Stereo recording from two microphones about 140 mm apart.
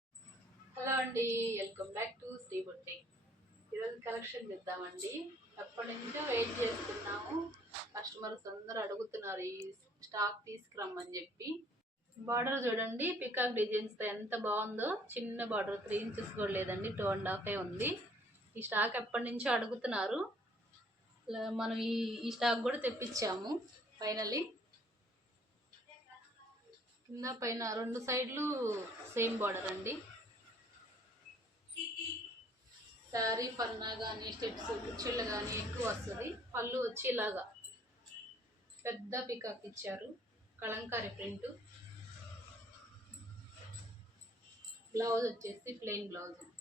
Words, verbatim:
Hello అండి, welcome back to Shri boutique. ఈరోజు collection చేద్దామండి. ఎప్పటి నుంచో వెయిట్ చేస్తున్నాము. కస్టమర్స్ అందరూ అడుగుతున్నారు ఈ స్టాక్ తీసుకురమ్మని చెప్పి. బార్డర్ చూడండి, పికాక్ డిజైన్స్తో ఎంత బాగుందో. చిన్న బార్డర్, త్రీ ఇంచెస్ కూడా లేదండి, టూ అండ్ హాఫే ఉంది. ఈ స్టాక్ ఎప్పటి నుంచో అడుగుతున్నారు. మనం ఈ ఈ స్టాక్ కూడా తెప్పించాము ఫైనల్లీ. కింద పైన రెండు సైడ్లు సేమ్ బార్డర్ అండి. శారీ పన్నా కానీ స్టెప్స్ కుర్చీలు కానీ ఎక్కువ వస్తుంది. పళ్ళు వచ్చి ఇలాగా పెద్ద పికాక్ ఇచ్చారు, కలంకారీ ప్రింట్. బ్లౌజ్ వచ్చేసి ప్లెయిన్ బ్లౌజ్.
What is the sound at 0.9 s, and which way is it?
Female singing, 20° right (ahead or behind).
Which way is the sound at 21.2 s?
Centre (ahead or behind).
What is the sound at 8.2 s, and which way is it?
A woman's voice, 25° right (ahead or behind).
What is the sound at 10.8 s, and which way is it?
A woman's voice, 20° right (ahead or behind).